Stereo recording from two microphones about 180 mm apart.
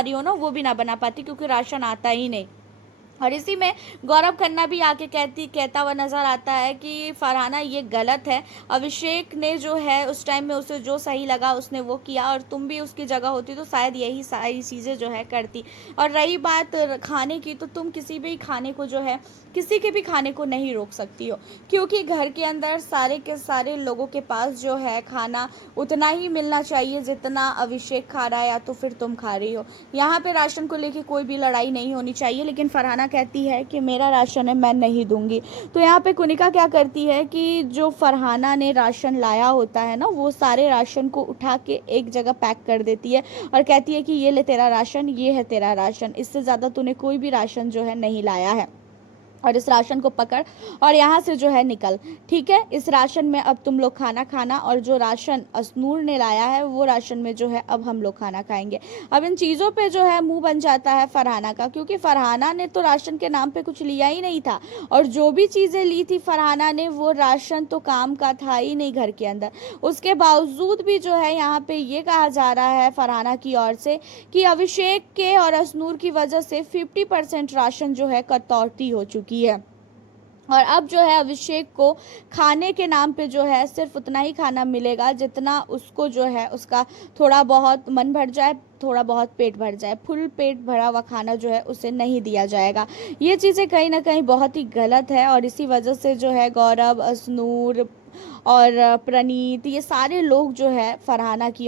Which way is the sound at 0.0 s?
30° right (ahead or behind).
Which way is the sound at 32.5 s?
50° right (ahead or behind).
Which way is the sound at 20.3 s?
25° right (ahead or behind).